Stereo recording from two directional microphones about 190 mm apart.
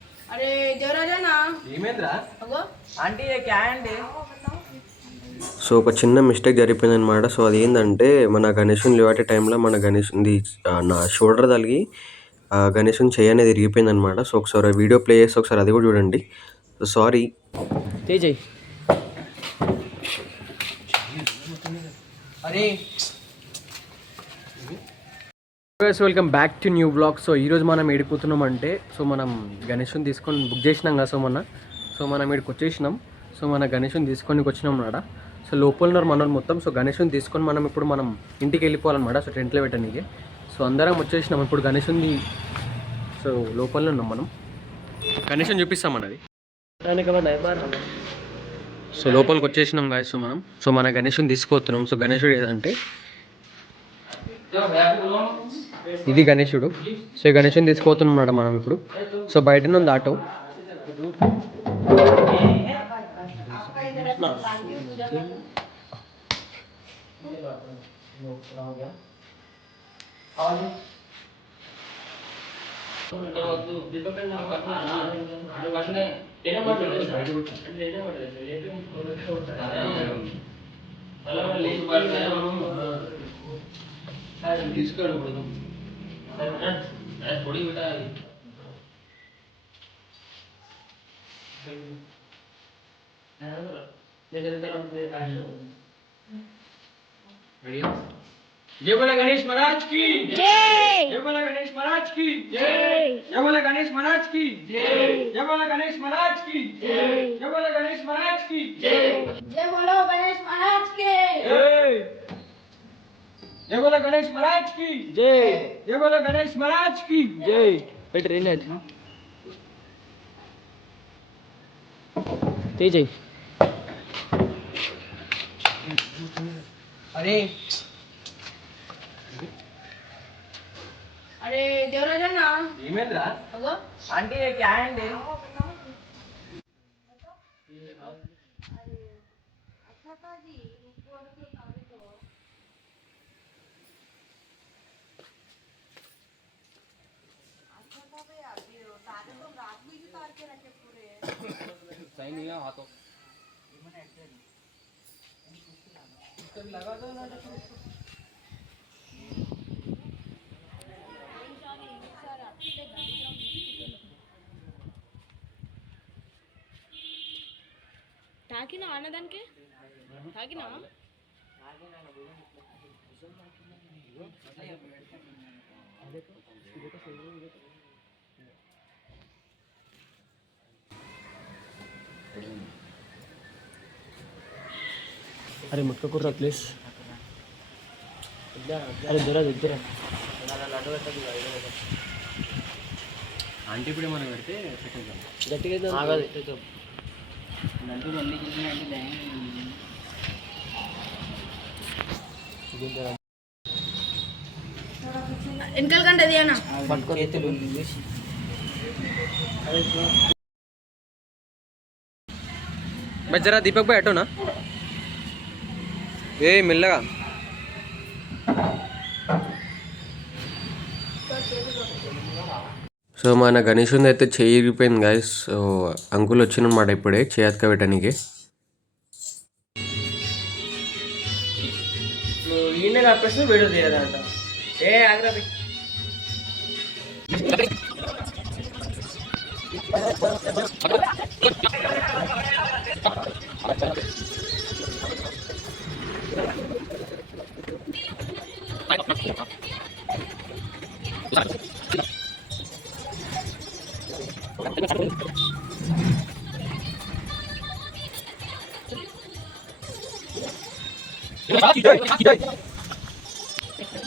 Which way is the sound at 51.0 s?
Centre (ahead or behind).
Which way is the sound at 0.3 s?
20° left (ahead or behind).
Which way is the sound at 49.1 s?
Centre (ahead or behind).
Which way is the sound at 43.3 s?
10° left (ahead or behind).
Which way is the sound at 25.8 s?
Centre (ahead or behind).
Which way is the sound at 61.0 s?
Centre (ahead or behind).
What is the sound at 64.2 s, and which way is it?
Speech, 30° right (ahead or behind).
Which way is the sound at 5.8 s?
5° left (ahead or behind).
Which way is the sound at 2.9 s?
5° right (ahead or behind).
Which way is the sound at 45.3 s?
Centre (ahead or behind).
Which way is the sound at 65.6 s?
Centre (ahead or behind).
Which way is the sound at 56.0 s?
Centre (ahead or behind).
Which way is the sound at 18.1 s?
40° left (ahead or behind).